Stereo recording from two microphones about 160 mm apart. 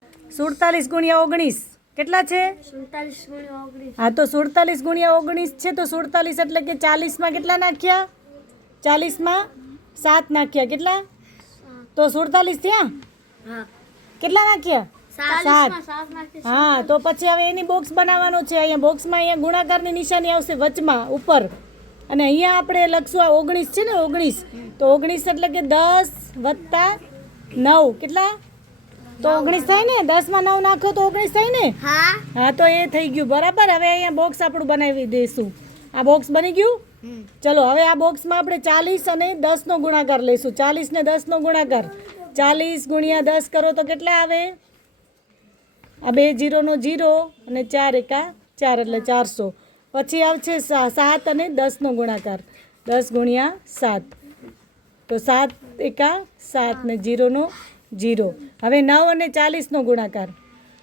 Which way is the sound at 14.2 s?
25° right (ahead or behind).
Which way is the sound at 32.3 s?
45° right (ahead or behind).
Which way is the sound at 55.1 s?
35° right (ahead or behind).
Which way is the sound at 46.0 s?
35° right (ahead or behind).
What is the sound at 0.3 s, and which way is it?
A woman's voice, 15° right (ahead or behind).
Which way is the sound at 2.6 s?
10° left (ahead or behind).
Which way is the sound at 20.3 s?
35° right (ahead or behind).